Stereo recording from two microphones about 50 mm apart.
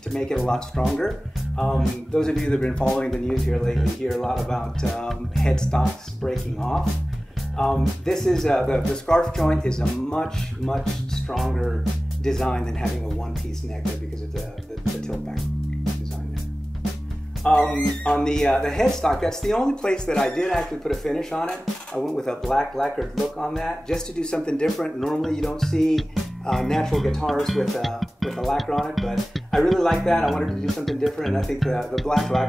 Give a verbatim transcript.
to make it a lot stronger. Um, those of you that have been following the news here lately hear a lot about um, headstocks breaking off. Um, this is uh, the, the scarf joint is a much, much stronger design than having a one-piece neck because of the, the, the tilt-back design there. Um, on the, uh, the headstock, that's the only place that I did actually put a finish on it. I went with a black lacquered look on that just to do something different. Normally you don't see uh, natural guitars with, uh, with a lacquer on it, but I really like that. I wanted to do something different, and I think the, the black lacquer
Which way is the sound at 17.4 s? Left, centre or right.
Centre.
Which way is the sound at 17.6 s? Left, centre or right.
Left.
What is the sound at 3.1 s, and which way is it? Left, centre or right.
Speech, centre.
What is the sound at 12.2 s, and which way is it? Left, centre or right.
Speech, centre.